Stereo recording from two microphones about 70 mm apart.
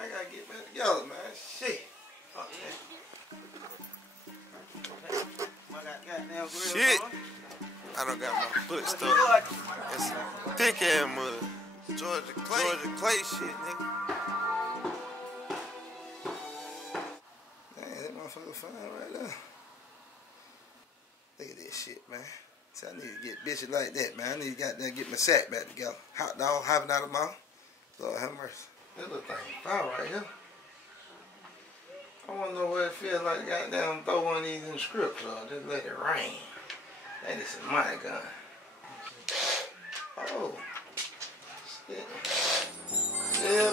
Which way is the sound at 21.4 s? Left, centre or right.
Left.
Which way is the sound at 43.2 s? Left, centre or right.
Centre.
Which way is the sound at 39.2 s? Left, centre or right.
Centre.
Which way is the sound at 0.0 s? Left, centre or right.
Centre.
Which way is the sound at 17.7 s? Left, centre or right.
Left.